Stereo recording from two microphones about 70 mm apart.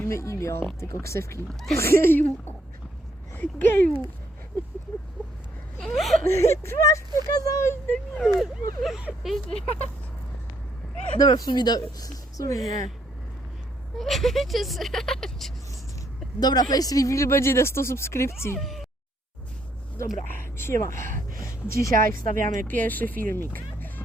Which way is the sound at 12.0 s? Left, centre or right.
Left.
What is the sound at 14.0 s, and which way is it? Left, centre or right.
Speech, centre.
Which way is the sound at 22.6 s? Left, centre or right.
Left.